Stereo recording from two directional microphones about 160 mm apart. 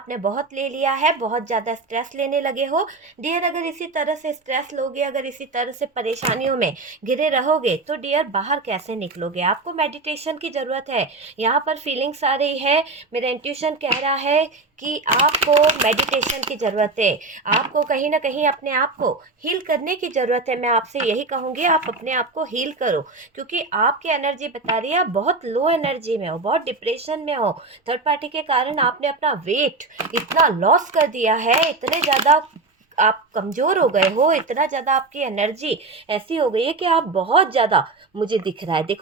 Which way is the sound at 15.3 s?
40° right (ahead or behind).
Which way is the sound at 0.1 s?
55° right (ahead or behind).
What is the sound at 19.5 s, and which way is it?
A woman's voice, 60° right (ahead or behind).